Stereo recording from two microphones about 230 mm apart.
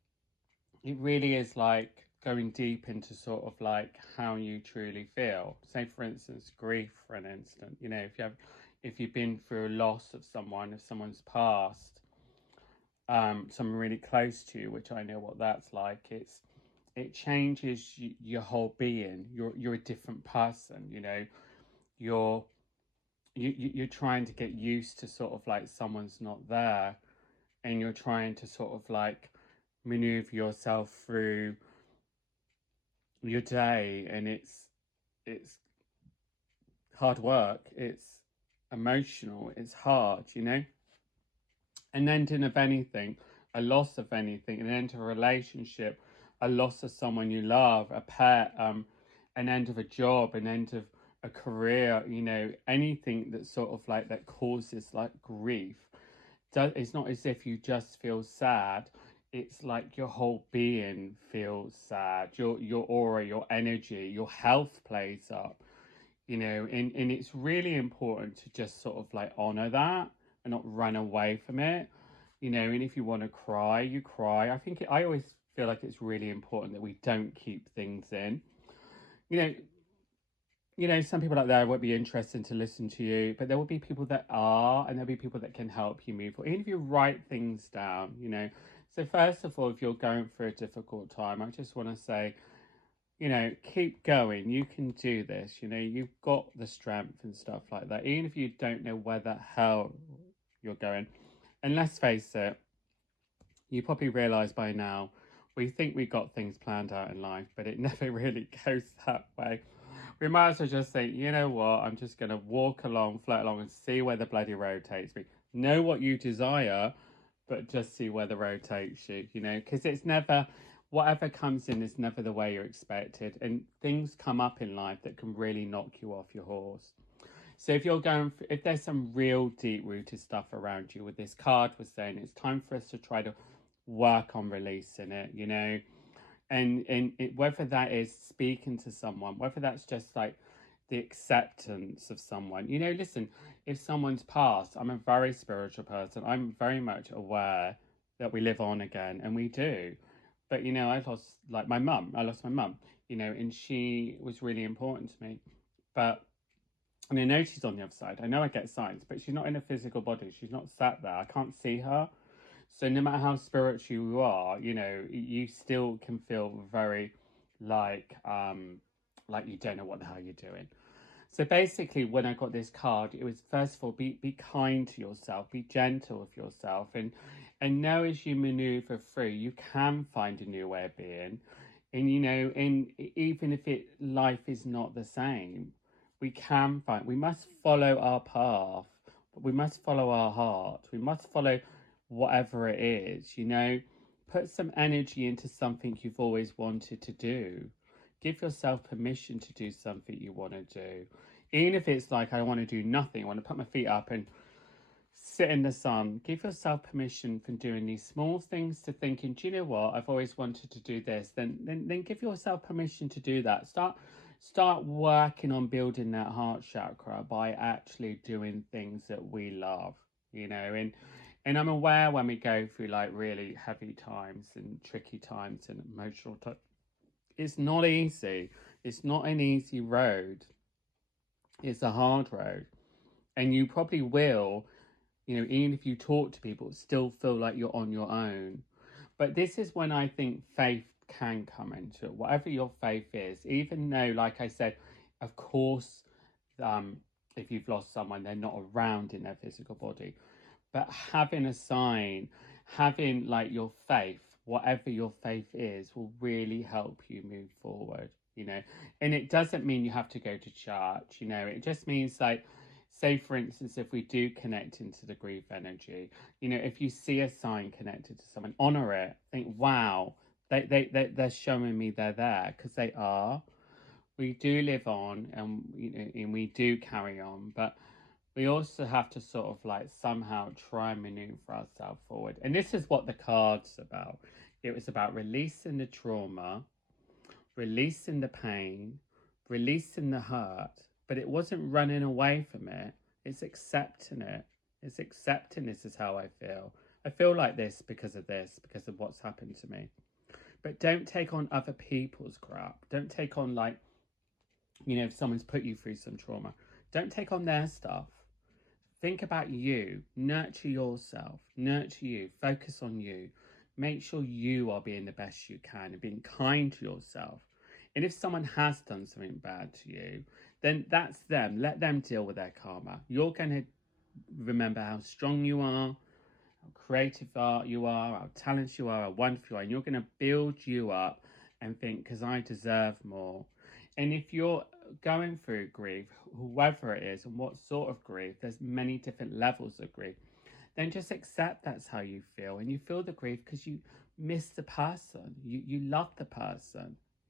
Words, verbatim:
it really is like going deep into sort of like how you truly feel. Say for instance, grief for an instant, you know, if you have, if you've been through a loss of someone, if someone's passed, um, someone really close to you, which I know what that's like, it's, it changes y your whole being. You're, you're a different person, you know, you're, you, you're trying to get used to sort of like someone's not there, and you're trying to sort of like maneuver yourself through your day, and it's it's hard work, it's emotional, it's hard, you know. An ending of anything, a loss of anything, an end of a relationship, a loss of someone you love, a pet, um an end of a job, an end of a career, you know, anything that sort of like that causes like grief. It's not as if you just feel sad. It's like your whole being feels sad. Your your aura, your energy, your health plays up, you know, and, and it's really important to just sort of like honor that and not run away from it, you know. And if you want to cry, you cry. I think it, I always feel like it's really important that we don't keep things in, you know. You know, some people out there won't be interested to listen to you, but there will be people that are, and there'll be people that can help you move forward. Even if you write things down, you know. So first of all, if you're going through a difficult time, I just want to say, you know, keep going. You can do this. You know, you've got the strength and stuff like that. Even if you don't know where the hell you're going. And let's face it, you probably realise by now, we think we got things planned out in life, but it never really goes that way. We might as well just say, you know what, I'm just going to walk along, float along and see where the bloody road takes me. Know what you desire, but just see where the road takes you, you know, because it's never, whatever comes in is never the way you're expected. And things come up in life that can really knock you off your horse. So if you're going, if there's some real deep rooted stuff around you, with this card was saying, it's time for us to try to work on releasing it, you know. And, and it, whether that is speaking to someone, whether that's just like the acceptance of someone, you know, listen, if someone's passed, I'm a very spiritual person. I'm very much aware that we live on again, and we do. But, you know, I've lost like my mum, I lost my mum, you know, and she was really important to me. But I mean, I know she's on the other side. I know I get signs, but she's not in a physical body. She's not sat there. I can't see her. So no matter how spiritual you are, you know, you still can feel very like, um, like you don't know what the hell you're doing. So basically, when I got this card, it was, first of all, be, be kind to yourself, be gentle with yourself, and, and know as you maneuver through, you can find a new way of being. And, you know, and even if it life is not the same, We can find, we must follow our path. We must follow our heart. We must follow whatever it is, you know. Put some energy into something you've always wanted to do. Give yourself permission to do something you want to do. Even if it's like, I want to do nothing, I want to put my feet up and sit in the sun. Give yourself permission for doing these small things, to thinking, do you know what, I've always wanted to do this. Then, then, then give yourself permission to do that. Start, start working on building that heart chakra by actually doing things that we love, you know. And, and I'm aware when we go through like really heavy times and tricky times and emotional times, it's not easy. It's not an easy road. It's a hard road. And you probably will, you know, even if you talk to people, still feel like you're on your own. But this is when I think faith can come into it. Whatever your faith is, even though, like I said, of course, um, if you've lost someone, they're not around in their physical body. But having a sign, having like your faith, whatever your faith is, will really help you move forward, you know. And it doesn't mean you have to go to church, you know. It just means like, say, for instance, if we do connect into the grief energy, you know, if you see a sign connected to someone, honor it. Think, wow, they, they, they, they're showing me they're there, because they are. We do live on, and, you know, and we do carry on, but we also have to sort of like somehow try and maneuver ourselves forward. And this is what the card's about. It was about releasing the trauma, releasing the pain, releasing the hurt. But it wasn't running away from it. It's accepting it. It's accepting this is how I feel. I feel like this because of this, because of what's happened to me. But don't take on other people's crap. Don't take on, like, you know, if someone's put you through some trauma, don't take on their stuff. Think about you. Nurture yourself. Nurture you. Focus on you. Make sure you are being the best you can and being kind to yourself. And if someone has done something bad to you, then that's them. Let them deal with their karma. You're going to remember how strong you are, how creative you are, how talented you are, how wonderful you are. And you're going to build you up and think, because I deserve more. And if you're going through grief, whoever it is and what sort of grief, there's many different levels of grief, then just accept that's how you feel. And you feel the grief because you miss the person. You, you love the person.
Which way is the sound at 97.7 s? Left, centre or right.
Left.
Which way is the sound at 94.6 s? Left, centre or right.
Left.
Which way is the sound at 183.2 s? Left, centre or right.
Left.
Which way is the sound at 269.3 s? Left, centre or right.
Left.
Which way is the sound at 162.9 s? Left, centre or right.
Centre.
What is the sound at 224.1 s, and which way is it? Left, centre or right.
Speech, left.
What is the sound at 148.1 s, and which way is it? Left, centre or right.
Speech, centre.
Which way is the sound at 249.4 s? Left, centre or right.
Left.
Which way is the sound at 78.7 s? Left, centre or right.
Centre.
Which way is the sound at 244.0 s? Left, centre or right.
Centre.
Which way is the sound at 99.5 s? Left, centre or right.
Left.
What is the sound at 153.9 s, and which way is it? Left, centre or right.
Speech, centre.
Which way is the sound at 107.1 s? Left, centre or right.
Centre.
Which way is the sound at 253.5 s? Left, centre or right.
Left.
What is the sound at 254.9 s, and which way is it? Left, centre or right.
Speech, centre.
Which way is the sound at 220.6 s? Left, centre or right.
Left.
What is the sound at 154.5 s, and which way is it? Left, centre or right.
Speech, left.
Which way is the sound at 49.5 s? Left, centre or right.
Left.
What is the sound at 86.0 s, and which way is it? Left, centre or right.
Speech, left.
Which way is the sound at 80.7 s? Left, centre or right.
Centre.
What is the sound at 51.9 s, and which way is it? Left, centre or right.
Speech, left.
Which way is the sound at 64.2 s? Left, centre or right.
Centre.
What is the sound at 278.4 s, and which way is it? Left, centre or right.
Speech, centre.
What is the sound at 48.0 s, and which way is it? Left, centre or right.
Speech, centre.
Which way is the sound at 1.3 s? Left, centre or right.
Left.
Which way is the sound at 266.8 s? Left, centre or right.
Left.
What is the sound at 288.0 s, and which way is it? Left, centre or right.
Speech, centre.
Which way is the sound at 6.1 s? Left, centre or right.
Left.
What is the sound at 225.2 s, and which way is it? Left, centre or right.
Speech, centre.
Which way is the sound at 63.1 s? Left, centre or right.
Left.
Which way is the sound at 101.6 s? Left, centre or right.
Centre.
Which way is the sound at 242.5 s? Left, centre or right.
Left.